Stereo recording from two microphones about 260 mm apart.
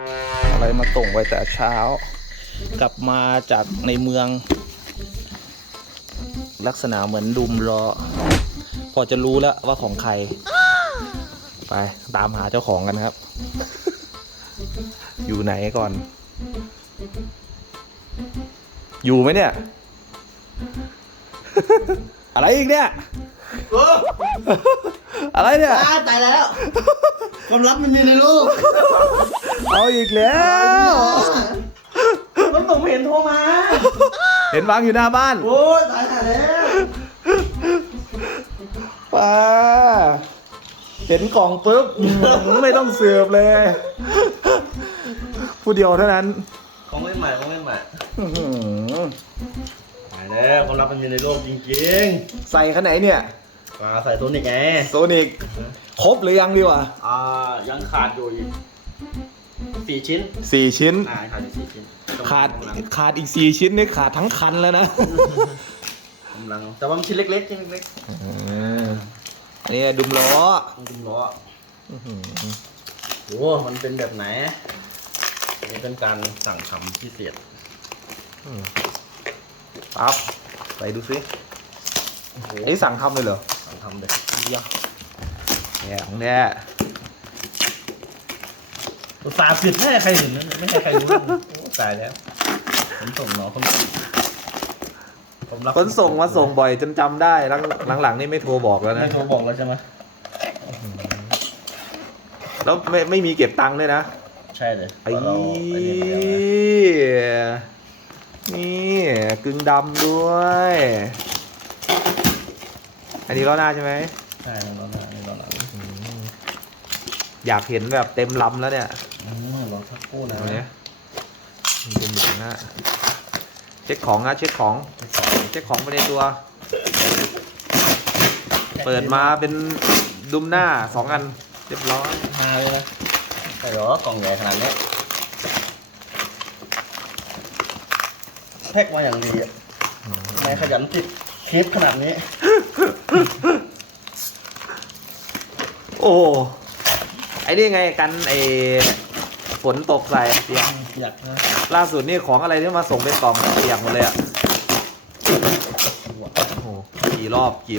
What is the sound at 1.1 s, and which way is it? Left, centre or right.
Speech, right.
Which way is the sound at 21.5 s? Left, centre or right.
Centre.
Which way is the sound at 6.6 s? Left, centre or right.
Centre.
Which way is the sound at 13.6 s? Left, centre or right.
Centre.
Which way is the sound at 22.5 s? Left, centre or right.
Centre.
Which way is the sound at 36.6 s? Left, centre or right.
Centre.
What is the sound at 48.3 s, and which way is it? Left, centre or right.
Speech, centre.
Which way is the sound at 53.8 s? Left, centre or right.
Right.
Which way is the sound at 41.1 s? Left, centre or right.
Centre.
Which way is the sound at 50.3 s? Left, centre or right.
Right.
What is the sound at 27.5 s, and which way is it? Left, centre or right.
Babbling, right.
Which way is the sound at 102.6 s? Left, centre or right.
Centre.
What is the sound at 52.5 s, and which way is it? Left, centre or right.
Speech, centre.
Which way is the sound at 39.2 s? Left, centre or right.
Centre.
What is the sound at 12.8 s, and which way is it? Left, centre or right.
Speech, centre.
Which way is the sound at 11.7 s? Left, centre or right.
Centre.